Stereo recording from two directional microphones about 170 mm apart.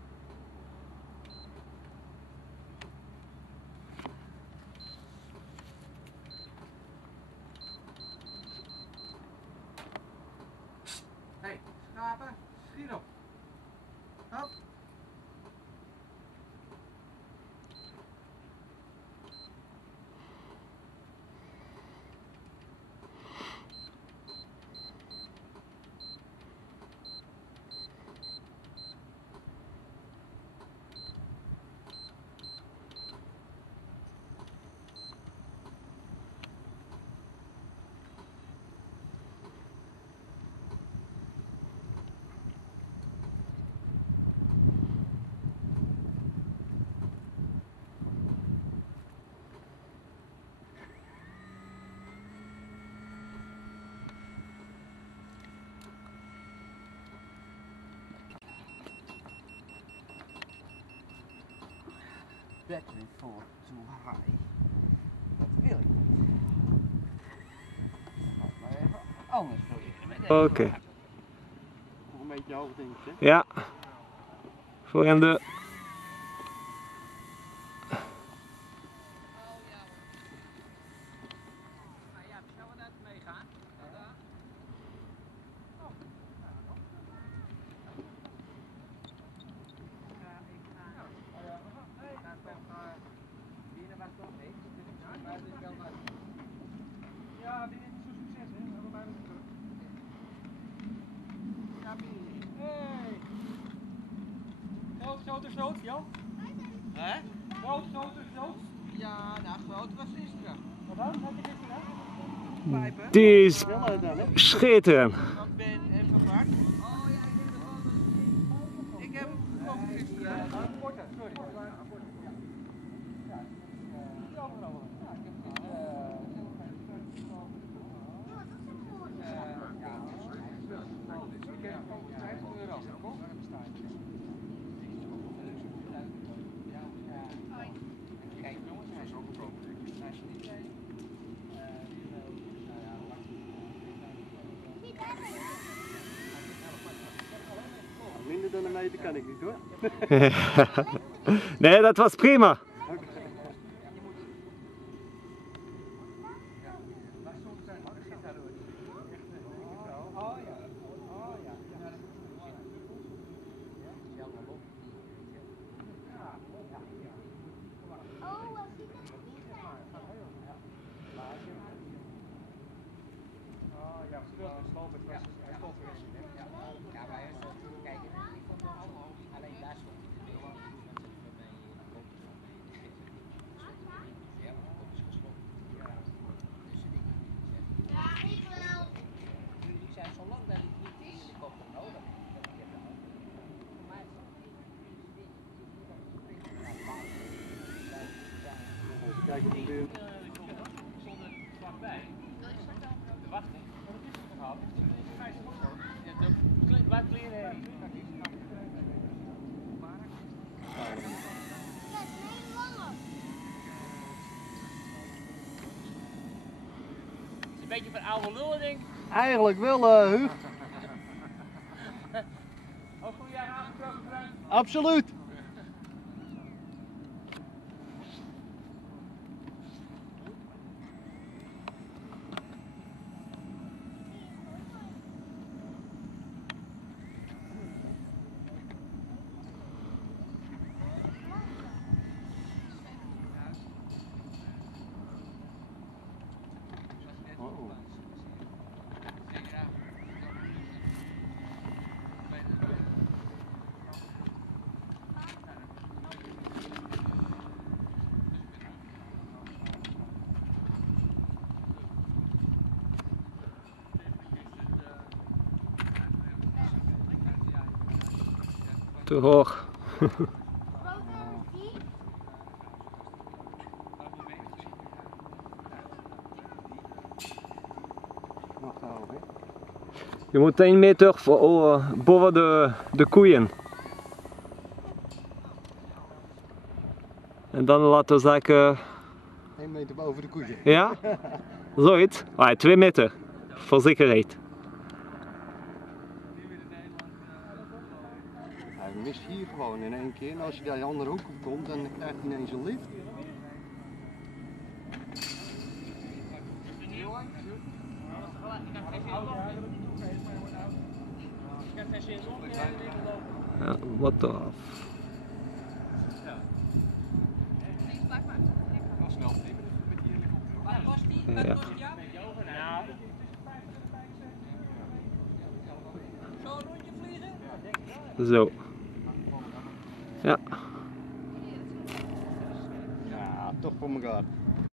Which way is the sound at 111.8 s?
Centre (ahead or behind).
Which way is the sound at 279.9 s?
Centre (ahead or behind).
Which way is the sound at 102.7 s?
25° left (ahead or behind).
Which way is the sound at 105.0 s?
30° left (ahead or behind).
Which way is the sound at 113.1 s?
Centre (ahead or behind).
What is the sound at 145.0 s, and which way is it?
Vehicle, centre (ahead or behind).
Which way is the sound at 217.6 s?
Centre (ahead or behind).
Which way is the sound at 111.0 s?
20° left (ahead or behind).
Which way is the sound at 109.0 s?
30° left (ahead or behind).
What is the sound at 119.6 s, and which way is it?
Vehicle, centre (ahead or behind).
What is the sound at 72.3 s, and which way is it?
Speech, centre (ahead or behind).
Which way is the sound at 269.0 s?
Centre (ahead or behind).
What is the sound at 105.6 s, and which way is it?
Speech, 40° left (ahead or behind).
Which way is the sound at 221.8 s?
Centre (ahead or behind).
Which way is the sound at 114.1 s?
Centre (ahead or behind).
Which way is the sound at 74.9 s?
Centre (ahead or behind).